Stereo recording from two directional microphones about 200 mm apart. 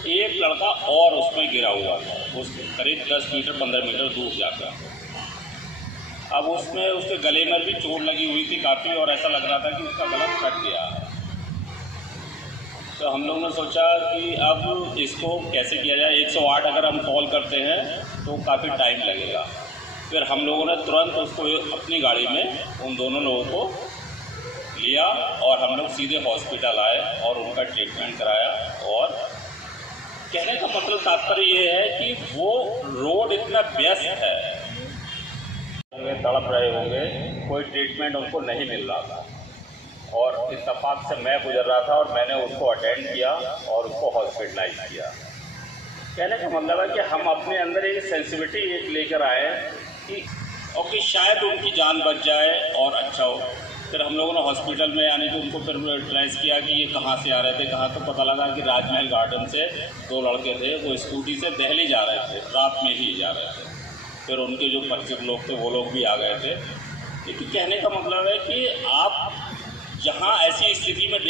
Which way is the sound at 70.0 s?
30° left (ahead or behind).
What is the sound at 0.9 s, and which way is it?
A man's voice, 30° left (ahead or behind).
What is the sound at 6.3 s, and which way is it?
A man's voice, 30° left (ahead or behind).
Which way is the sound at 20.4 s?
30° left (ahead or behind).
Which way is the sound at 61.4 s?
25° left (ahead or behind).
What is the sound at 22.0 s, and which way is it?
A man's voice, 30° left (ahead or behind).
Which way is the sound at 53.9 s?
30° left (ahead or behind).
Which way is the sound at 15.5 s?
30° left (ahead or behind).